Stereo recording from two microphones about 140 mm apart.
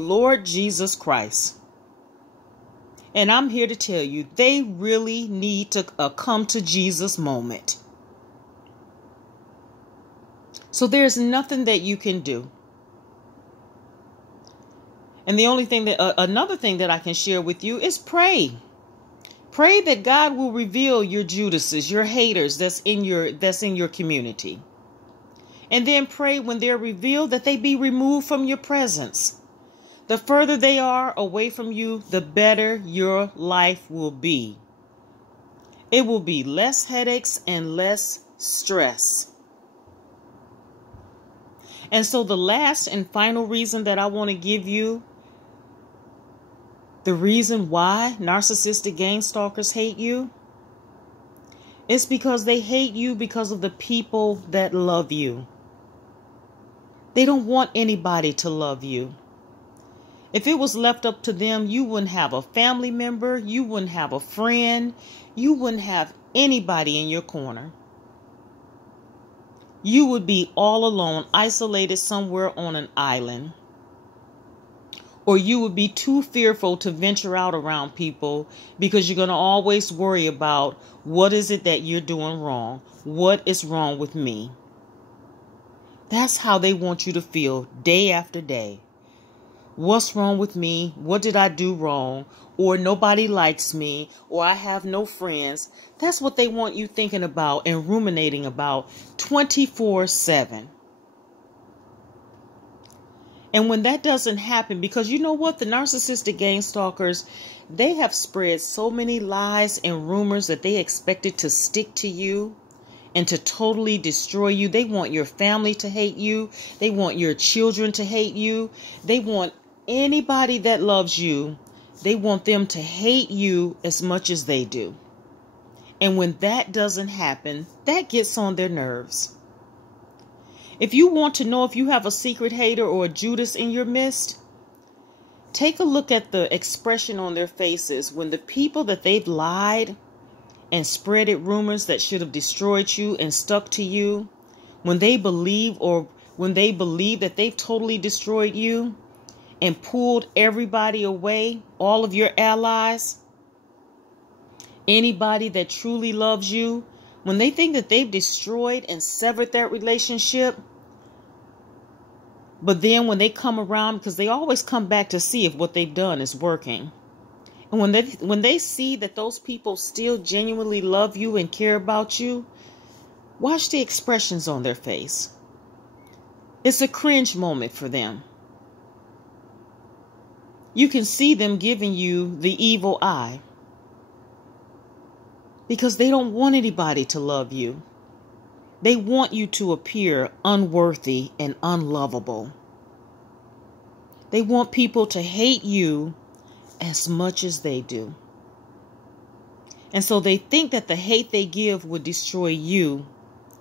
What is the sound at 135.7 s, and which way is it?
Speech, 25° left (ahead or behind).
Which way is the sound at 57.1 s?
25° left (ahead or behind).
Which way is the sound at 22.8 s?
25° left (ahead or behind).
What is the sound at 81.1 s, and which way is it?
A woman's voice, 25° left (ahead or behind).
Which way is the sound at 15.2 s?
25° left (ahead or behind).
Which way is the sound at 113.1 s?
20° left (ahead or behind).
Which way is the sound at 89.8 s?
30° left (ahead or behind).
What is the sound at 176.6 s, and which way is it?
Speech, 25° left (ahead or behind).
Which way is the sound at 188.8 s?
25° left (ahead or behind).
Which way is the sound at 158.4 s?
25° left (ahead or behind).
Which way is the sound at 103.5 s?
25° left (ahead or behind).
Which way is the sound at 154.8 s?
25° left (ahead or behind).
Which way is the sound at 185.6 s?
25° left (ahead or behind).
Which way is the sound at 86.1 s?
25° left (ahead or behind).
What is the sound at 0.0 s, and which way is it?
Speech, 25° left (ahead or behind).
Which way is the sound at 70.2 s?
25° left (ahead or behind).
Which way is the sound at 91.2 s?
30° left (ahead or behind).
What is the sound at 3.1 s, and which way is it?
Speech, 30° left (ahead or behind).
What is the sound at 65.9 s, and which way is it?
A woman's voice, 25° left (ahead or behind).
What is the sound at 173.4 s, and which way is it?
Speech, 30° left (ahead or behind).